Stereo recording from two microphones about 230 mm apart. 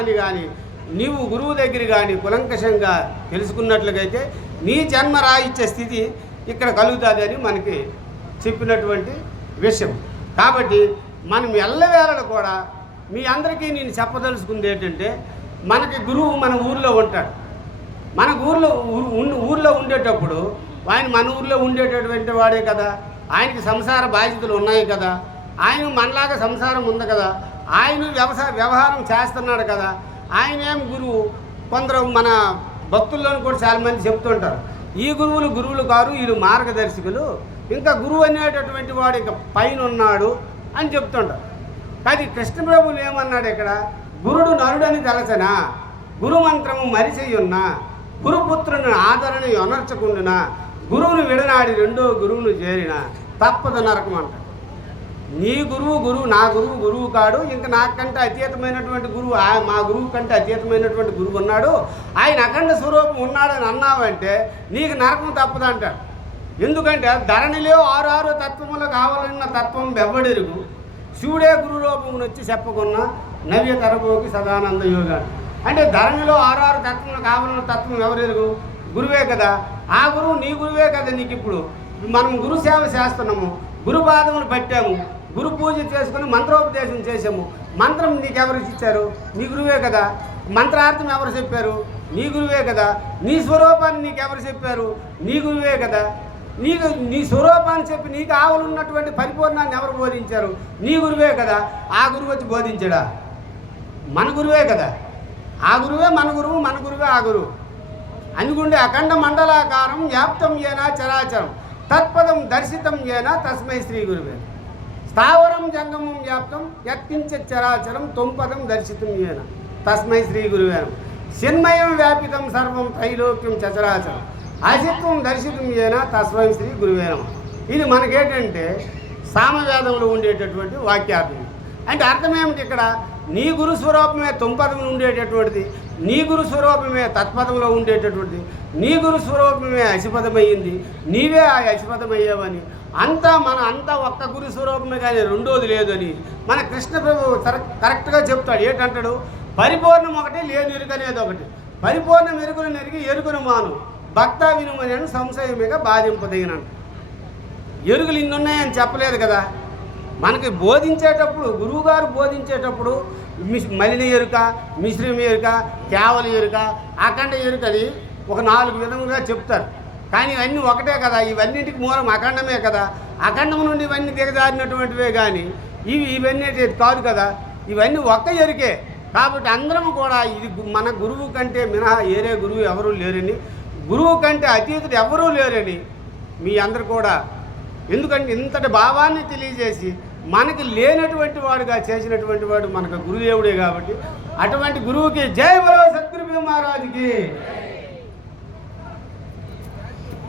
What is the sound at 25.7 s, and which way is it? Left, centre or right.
A man's voice, centre.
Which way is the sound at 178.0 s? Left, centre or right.
Centre.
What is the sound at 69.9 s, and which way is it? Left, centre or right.
A man's voice, centre.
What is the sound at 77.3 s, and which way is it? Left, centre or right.
A man's voice, centre.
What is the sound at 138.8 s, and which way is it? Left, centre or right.
A man's voice, centre.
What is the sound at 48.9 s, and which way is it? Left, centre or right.
A woman's voice, centre.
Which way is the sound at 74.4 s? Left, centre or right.
Centre.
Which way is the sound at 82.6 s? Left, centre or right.
Centre.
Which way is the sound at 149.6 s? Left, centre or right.
Centre.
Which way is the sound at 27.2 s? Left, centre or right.
Centre.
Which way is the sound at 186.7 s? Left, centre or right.
Centre.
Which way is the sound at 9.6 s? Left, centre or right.
Centre.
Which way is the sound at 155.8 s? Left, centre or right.
Centre.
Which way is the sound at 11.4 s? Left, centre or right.
Centre.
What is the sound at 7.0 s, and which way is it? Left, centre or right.
A man's voice, centre.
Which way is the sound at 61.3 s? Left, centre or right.
Centre.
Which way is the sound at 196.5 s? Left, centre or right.
Centre.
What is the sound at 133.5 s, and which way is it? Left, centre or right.
A man's voice, centre.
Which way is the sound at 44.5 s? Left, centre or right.
Centre.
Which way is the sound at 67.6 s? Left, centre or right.
Centre.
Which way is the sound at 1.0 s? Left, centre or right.
Centre.